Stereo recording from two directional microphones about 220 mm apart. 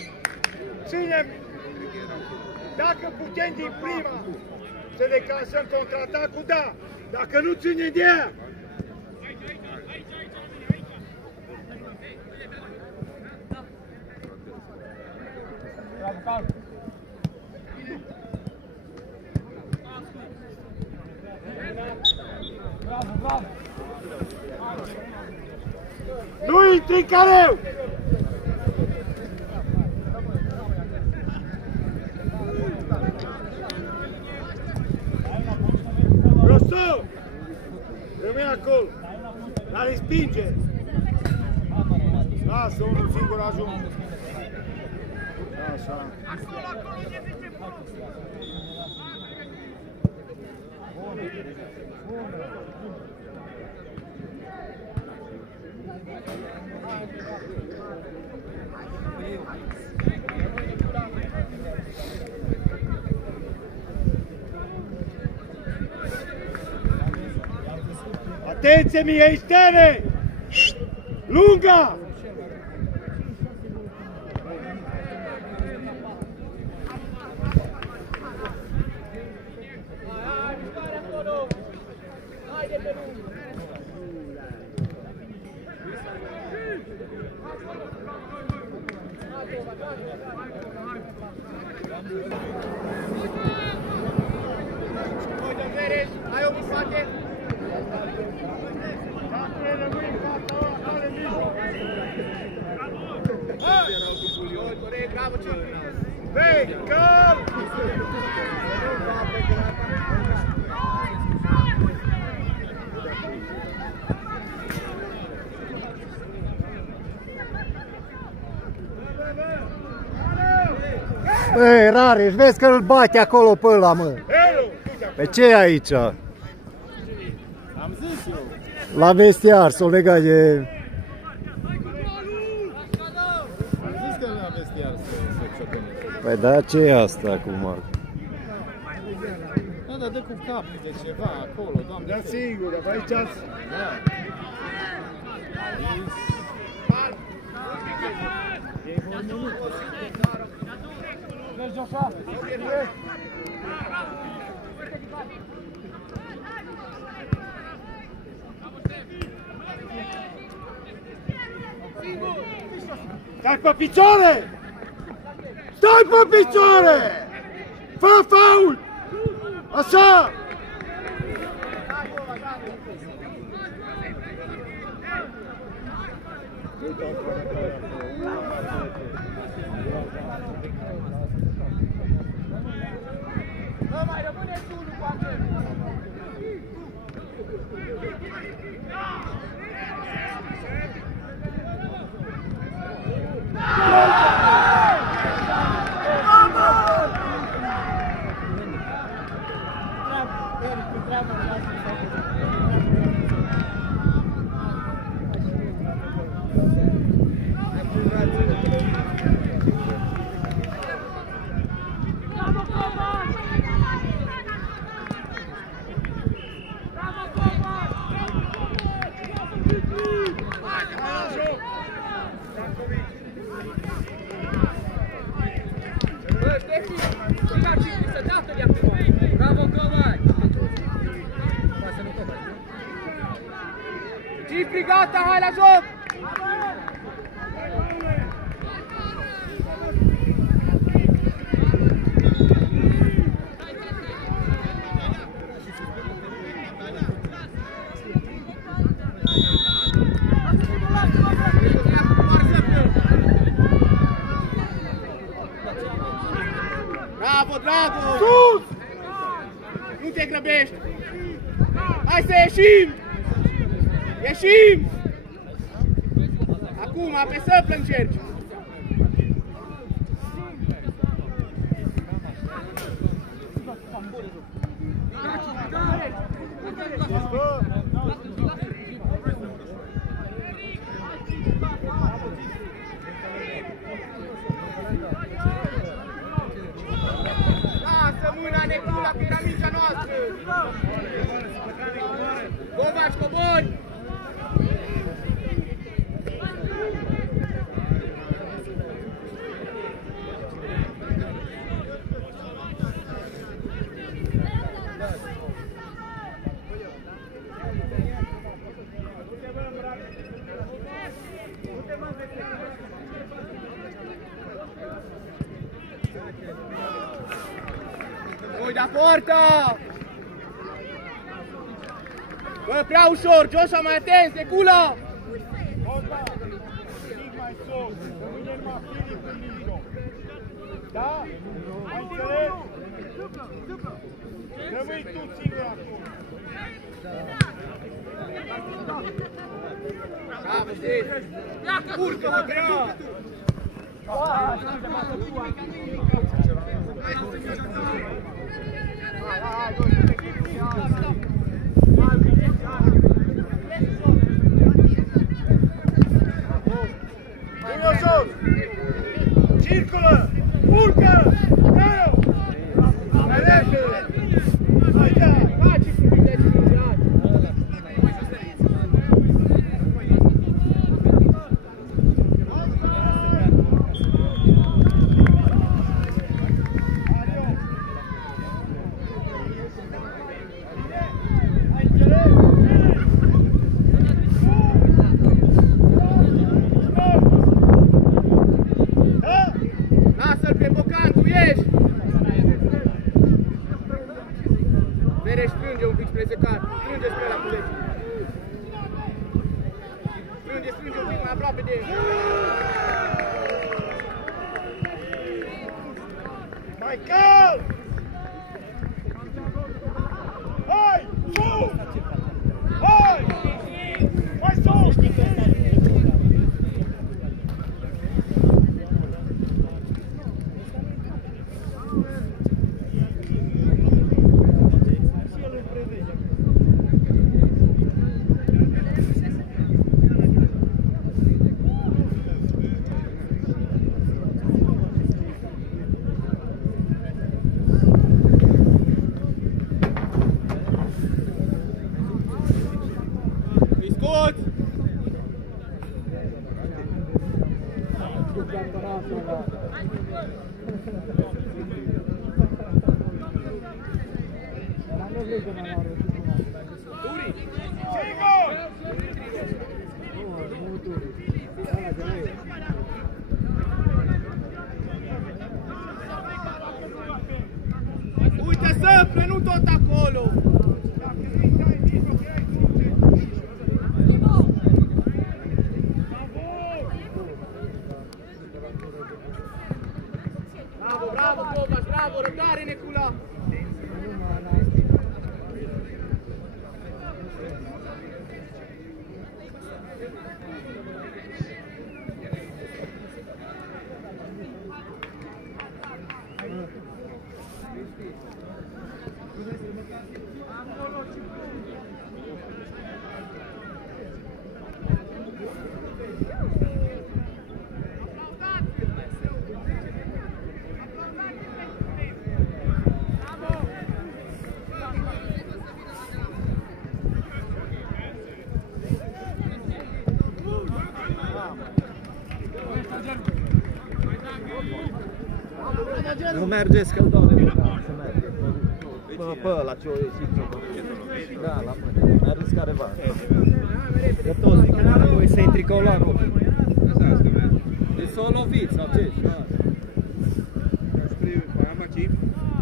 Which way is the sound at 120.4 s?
50° right (ahead or behind).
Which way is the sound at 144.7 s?
5° right (ahead or behind).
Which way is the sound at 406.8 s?
40° left (ahead or behind).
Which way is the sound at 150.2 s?
5° left (ahead or behind).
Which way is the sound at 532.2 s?
20° left (ahead or behind).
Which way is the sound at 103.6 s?
50° left (ahead or behind).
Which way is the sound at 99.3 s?
45° left (ahead or behind).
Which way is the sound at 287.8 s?
55° right (ahead or behind).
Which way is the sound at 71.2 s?
35° left (ahead or behind).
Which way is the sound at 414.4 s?
35° left (ahead or behind).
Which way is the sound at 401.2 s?
45° right (ahead or behind).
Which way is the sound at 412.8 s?
35° left (ahead or behind).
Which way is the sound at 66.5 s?
50° right (ahead or behind).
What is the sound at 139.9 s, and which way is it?
Speech, 25° left (ahead or behind).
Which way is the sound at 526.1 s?
35° right (ahead or behind).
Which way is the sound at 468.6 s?
35° right (ahead or behind).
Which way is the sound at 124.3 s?
45° left (ahead or behind).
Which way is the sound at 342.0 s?
55° right (ahead or behind).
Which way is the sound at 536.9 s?
45° left (ahead or behind).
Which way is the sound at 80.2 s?
25° right (ahead or behind).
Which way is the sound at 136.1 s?
20° right (ahead or behind).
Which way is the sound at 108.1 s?
10° left (ahead or behind).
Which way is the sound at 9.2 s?
35° right (ahead or behind).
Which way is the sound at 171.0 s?
55° right (ahead or behind).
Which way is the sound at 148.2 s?
35° left (ahead or behind).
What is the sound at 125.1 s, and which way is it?
Speech, 5° left (ahead or behind).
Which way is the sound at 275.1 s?
45° left (ahead or behind).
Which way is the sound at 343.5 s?
5° left (ahead or behind).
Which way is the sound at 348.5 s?
45° right (ahead or behind).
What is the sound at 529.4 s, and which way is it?
Speech, 10° right (ahead or behind).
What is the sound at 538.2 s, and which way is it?
Speech, 55° right (ahead or behind).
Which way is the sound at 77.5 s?
10° right (ahead or behind).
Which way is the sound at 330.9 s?
30° left (ahead or behind).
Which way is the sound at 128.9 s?
20° right (ahead or behind).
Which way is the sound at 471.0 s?
40° left (ahead or behind).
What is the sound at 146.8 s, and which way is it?
Children playing, 40° right (ahead or behind).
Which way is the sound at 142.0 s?
45° left (ahead or behind).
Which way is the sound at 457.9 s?
40° left (ahead or behind).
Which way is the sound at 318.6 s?
55° right (ahead or behind).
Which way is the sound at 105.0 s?
55° right (ahead or behind).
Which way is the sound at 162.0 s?
45° right (ahead or behind).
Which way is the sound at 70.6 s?
30° left (ahead or behind).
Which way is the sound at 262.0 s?
40° right (ahead or behind).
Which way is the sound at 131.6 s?
45° left (ahead or behind).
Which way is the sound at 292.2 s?
55° right (ahead or behind).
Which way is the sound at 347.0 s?
50° left (ahead or behind).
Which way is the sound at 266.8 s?
45° right (ahead or behind).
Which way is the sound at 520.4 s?
55° right (ahead or behind).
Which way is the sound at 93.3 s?
50° left (ahead or behind).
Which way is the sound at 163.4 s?
35° left (ahead or behind).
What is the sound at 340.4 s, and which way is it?
Speech, 50° right (ahead or behind).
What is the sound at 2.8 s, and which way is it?
Speech, 45° left (ahead or behind).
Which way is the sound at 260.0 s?
40° right (ahead or behind).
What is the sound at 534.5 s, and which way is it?
Speech, 45° right (ahead or behind).